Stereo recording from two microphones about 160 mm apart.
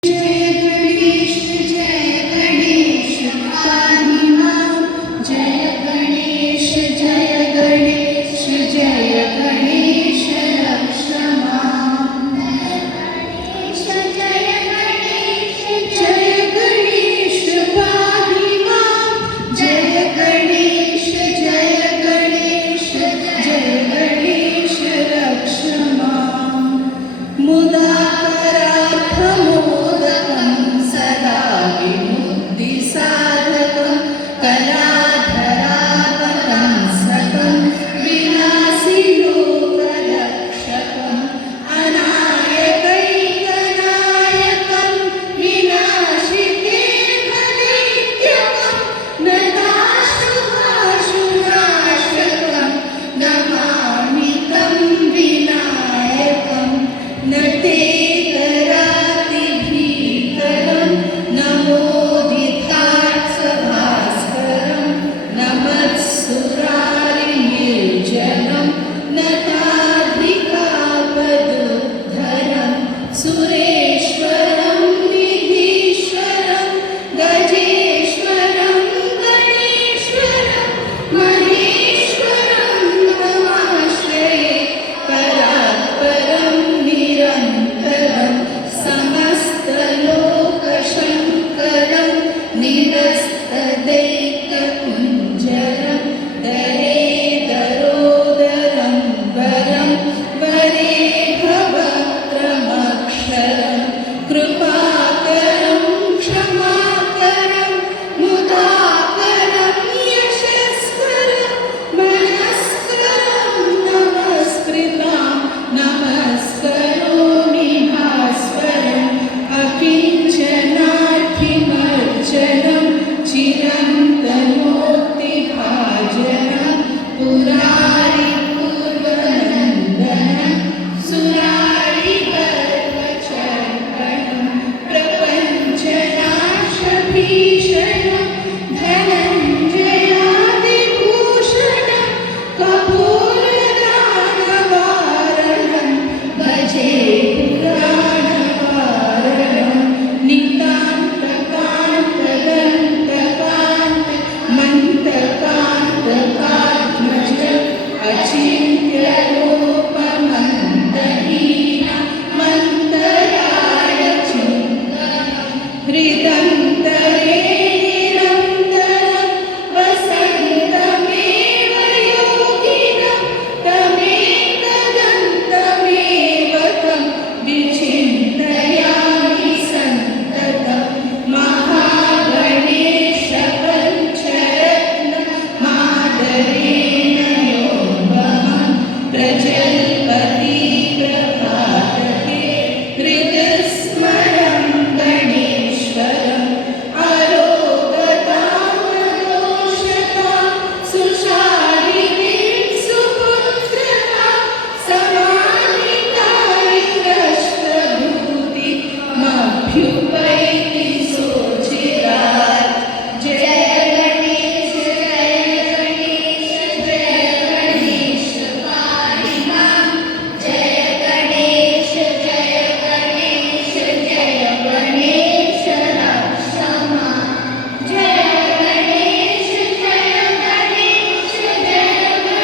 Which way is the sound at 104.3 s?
30° right (ahead or behind).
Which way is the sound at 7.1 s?
30° right (ahead or behind).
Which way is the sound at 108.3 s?
30° right (ahead or behind).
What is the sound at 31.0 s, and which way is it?
Music, 25° right (ahead or behind).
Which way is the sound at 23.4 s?
30° right (ahead or behind).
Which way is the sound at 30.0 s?
30° right (ahead or behind).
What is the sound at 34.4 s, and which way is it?
Music, 25° right (ahead or behind).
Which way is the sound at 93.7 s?
30° right (ahead or behind).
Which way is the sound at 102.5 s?
30° right (ahead or behind).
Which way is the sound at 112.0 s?
30° right (ahead or behind).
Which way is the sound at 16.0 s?
30° right (ahead or behind).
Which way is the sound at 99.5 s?
30° right (ahead or behind).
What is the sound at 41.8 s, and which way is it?
Music, 30° right (ahead or behind).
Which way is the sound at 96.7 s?
30° right (ahead or behind).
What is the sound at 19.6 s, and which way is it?
Music, 30° right (ahead or behind).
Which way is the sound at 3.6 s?
30° right (ahead or behind).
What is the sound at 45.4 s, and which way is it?
Child singing, 30° right (ahead or behind).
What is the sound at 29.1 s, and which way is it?
Music, 30° right (ahead or behind).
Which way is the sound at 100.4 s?
30° right (ahead or behind).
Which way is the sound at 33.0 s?
25° right (ahead or behind).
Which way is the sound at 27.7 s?
30° right (ahead or behind).